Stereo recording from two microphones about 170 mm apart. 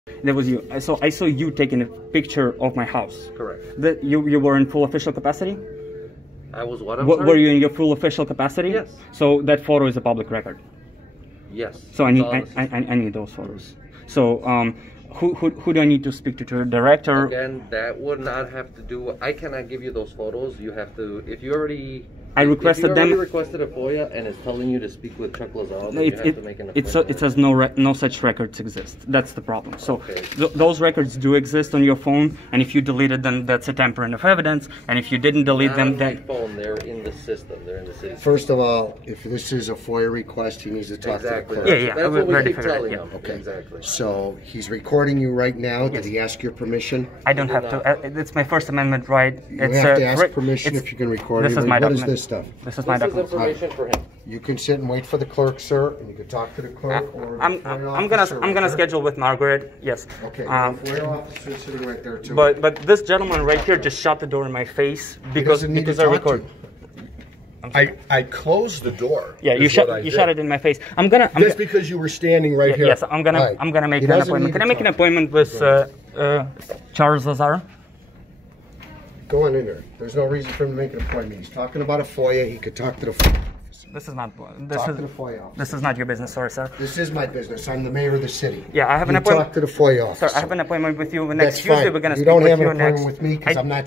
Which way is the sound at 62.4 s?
25° right (ahead or behind).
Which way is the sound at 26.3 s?
30° right (ahead or behind).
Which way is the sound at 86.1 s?
20° right (ahead or behind).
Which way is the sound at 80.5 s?
75° right (ahead or behind).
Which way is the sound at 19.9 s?
15° left (ahead or behind).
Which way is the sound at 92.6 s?
10° right (ahead or behind).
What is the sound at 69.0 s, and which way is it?
A man's voice, 25° right (ahead or behind).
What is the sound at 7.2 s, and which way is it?
A man's voice, 20° right (ahead or behind).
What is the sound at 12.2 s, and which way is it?
A man's voice, 15° right (ahead or behind).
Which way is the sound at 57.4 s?
20° right (ahead or behind).